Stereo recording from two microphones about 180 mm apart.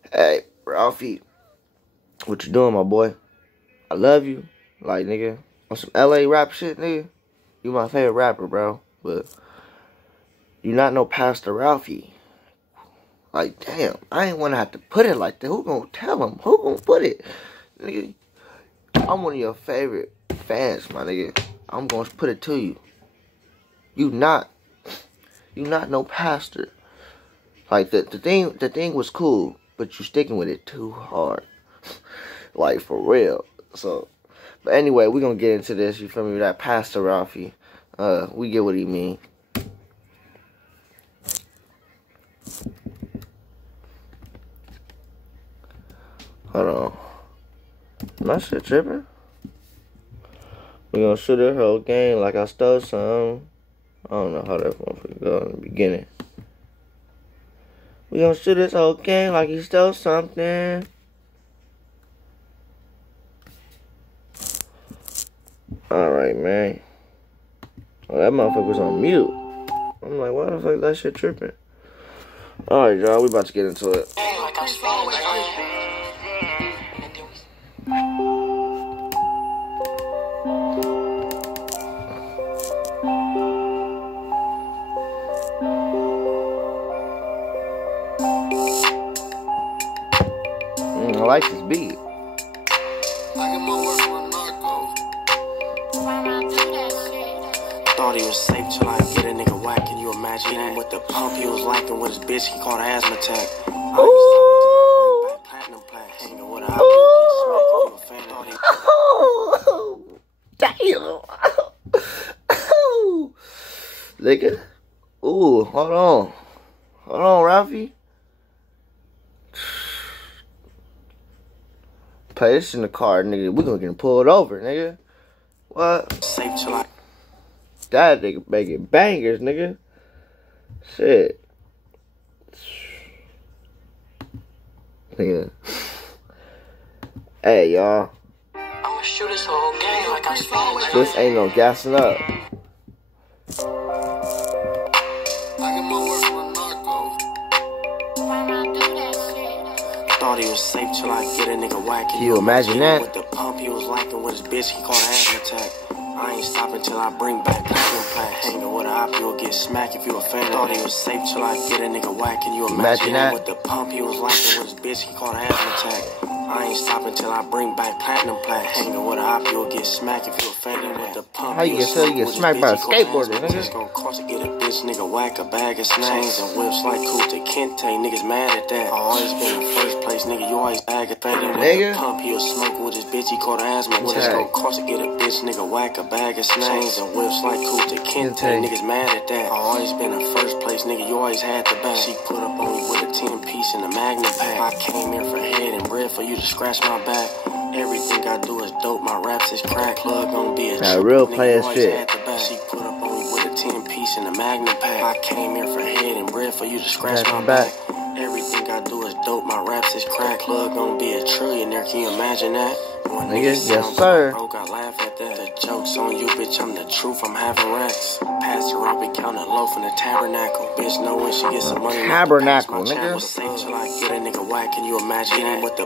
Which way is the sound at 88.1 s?
25° left (ahead or behind).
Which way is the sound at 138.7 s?
30° left (ahead or behind).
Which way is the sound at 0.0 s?
5° right (ahead or behind).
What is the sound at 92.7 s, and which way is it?
Music, 25° left (ahead or behind).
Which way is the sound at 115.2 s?
5° right (ahead or behind).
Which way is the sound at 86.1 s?
30° left (ahead or behind).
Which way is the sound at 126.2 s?
25° left (ahead or behind).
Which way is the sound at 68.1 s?
5° right (ahead or behind).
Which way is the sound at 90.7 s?
25° left (ahead or behind).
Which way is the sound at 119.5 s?
Centre (ahead or behind).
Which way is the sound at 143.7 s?
20° left (ahead or behind).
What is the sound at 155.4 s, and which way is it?
Music, 25° left (ahead or behind).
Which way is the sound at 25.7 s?
Centre (ahead or behind).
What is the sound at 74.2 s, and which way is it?
Music, 25° left (ahead or behind).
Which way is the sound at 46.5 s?
Centre (ahead or behind).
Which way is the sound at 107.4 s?
5° right (ahead or behind).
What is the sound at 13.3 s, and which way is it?
Speech, 5° right (ahead or behind).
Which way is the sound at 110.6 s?
Centre (ahead or behind).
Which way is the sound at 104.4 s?
10° right (ahead or behind).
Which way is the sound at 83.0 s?
25° left (ahead or behind).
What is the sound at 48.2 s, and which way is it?
Speech, centre (ahead or behind).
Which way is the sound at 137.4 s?
5° right (ahead or behind).